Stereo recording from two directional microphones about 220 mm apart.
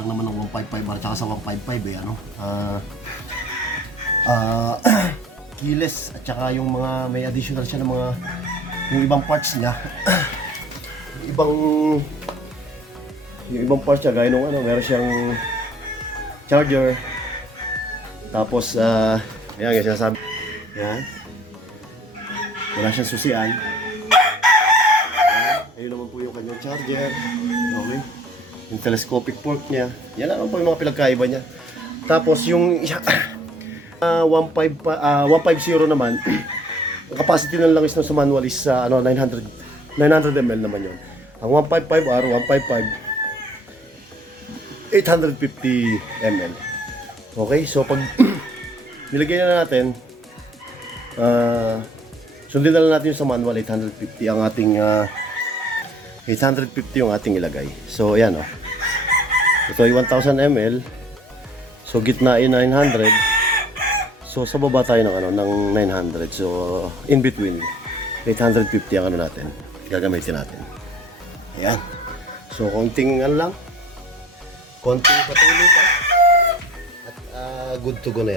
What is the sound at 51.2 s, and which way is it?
Speech, 10° right (ahead or behind).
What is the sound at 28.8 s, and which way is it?
Speech, centre (ahead or behind).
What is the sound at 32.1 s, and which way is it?
Speech, 10° right (ahead or behind).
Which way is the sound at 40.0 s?
10° right (ahead or behind).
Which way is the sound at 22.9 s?
10° left (ahead or behind).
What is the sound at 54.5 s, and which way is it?
Speech, 10° left (ahead or behind).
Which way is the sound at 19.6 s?
5° left (ahead or behind).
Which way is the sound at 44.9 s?
10° right (ahead or behind).